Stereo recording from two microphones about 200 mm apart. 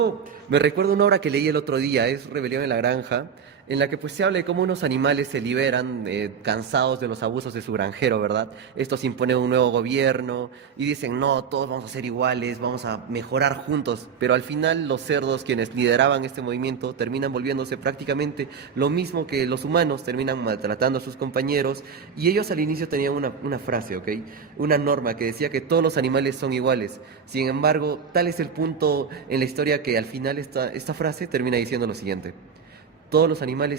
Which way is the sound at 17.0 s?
55° right (ahead or behind).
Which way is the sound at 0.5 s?
55° right (ahead or behind).